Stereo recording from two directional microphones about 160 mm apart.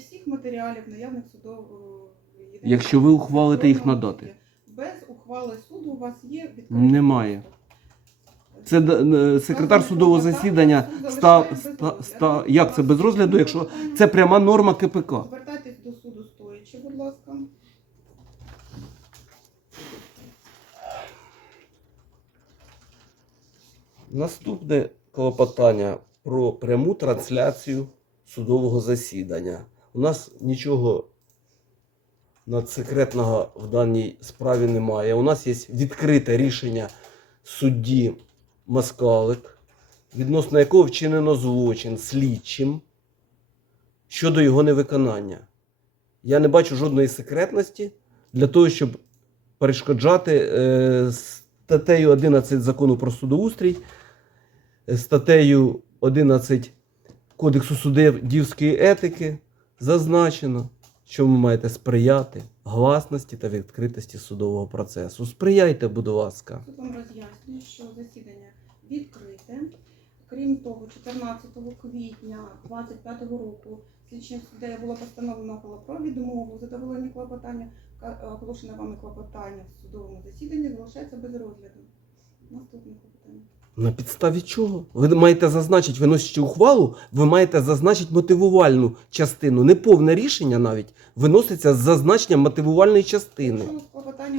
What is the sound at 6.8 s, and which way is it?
A man's voice, centre (ahead or behind).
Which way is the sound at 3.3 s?
Centre (ahead or behind).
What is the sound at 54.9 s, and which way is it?
A man's voice, 5° right (ahead or behind).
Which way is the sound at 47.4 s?
Centre (ahead or behind).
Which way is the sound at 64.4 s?
25° right (ahead or behind).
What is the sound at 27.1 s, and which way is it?
Speech, centre (ahead or behind).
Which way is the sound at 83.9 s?
Centre (ahead or behind).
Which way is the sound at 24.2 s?
Centre (ahead or behind).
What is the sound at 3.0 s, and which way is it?
Speech, 10° right (ahead or behind).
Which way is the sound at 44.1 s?
5° right (ahead or behind).